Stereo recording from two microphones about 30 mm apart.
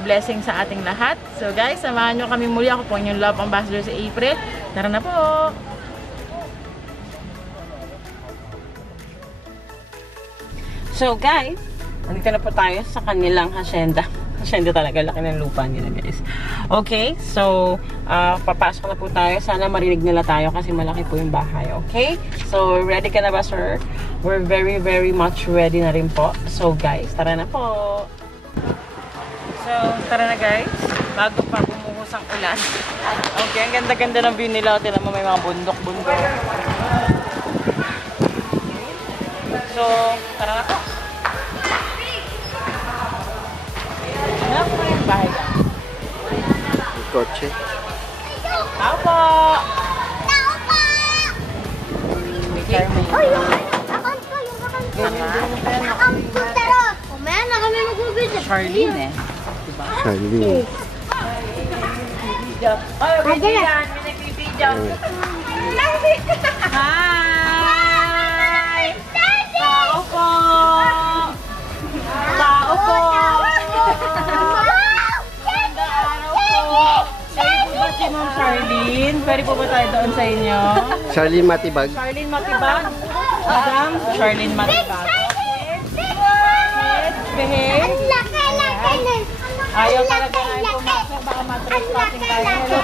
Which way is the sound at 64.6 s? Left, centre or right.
Centre.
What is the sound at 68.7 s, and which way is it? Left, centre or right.
Children playing, centre.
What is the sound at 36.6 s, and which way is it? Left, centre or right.
Run, centre.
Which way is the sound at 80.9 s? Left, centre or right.
Centre.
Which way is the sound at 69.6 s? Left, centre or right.
Centre.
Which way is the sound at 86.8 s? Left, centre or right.
Left.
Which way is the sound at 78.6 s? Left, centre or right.
Centre.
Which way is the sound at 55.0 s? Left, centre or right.
Centre.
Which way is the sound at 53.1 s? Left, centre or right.
Left.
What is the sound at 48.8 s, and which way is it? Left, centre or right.
Fowl, centre.